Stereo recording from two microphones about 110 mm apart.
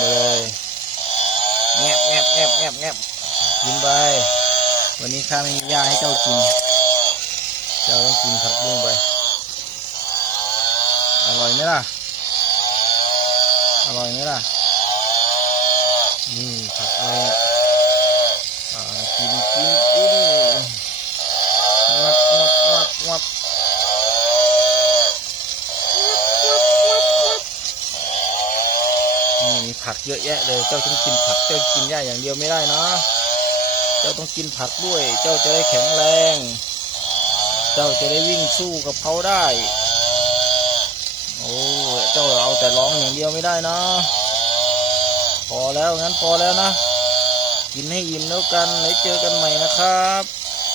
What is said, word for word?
เลยแงบแงบแงบแงบแงบกินไปวันนี้ข้าไม่มีหญ้าให้เจ้ากินเจ้าต้องกินผักบุ้งไปอร่อยไหมล่ะอร่อยไหมล่ะนี่ผักอะไรอ่ากินกินกินงับงับงับงับนี่มีผักเยอะแยะเลยเจ้าต้องกินผักเจ้ากินหญ้าอย่างเดียวไม่ได้นะเจ้าต้องกินผักด้วยเจ้าจะได้แข็งแรงเจ้าจะได้วิ่งสู้กับเขาได้โอ้เจ้าเอาแต่ร้องอย่างเดียวไม่ได้นะพอแล้วงั้นพอแล้วนะกินให้อิ่มแล้วกันไว้เจอกันใหม่นะครับ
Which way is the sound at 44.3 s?
60° left (ahead or behind).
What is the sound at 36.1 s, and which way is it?
Speech, 5° left (ahead or behind).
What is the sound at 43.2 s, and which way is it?
Speech, 5° right (ahead or behind).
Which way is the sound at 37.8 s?
35° left (ahead or behind).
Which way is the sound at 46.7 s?
55° left (ahead or behind).